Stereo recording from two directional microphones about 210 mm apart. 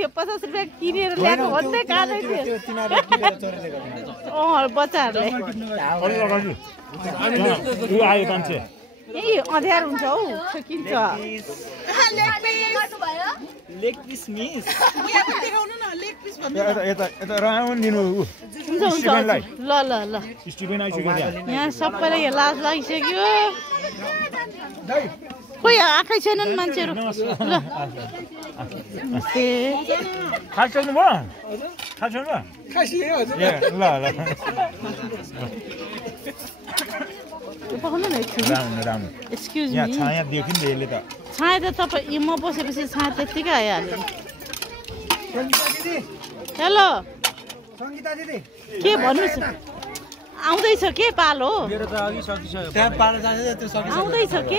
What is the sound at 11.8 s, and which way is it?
A woman's voice, 55° left (ahead or behind).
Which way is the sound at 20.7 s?
25° right (ahead or behind).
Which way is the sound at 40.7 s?
40° left (ahead or behind).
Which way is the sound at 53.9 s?
10° right (ahead or behind).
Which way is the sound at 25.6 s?
5° left (ahead or behind).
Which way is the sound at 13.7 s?
30° left (ahead or behind).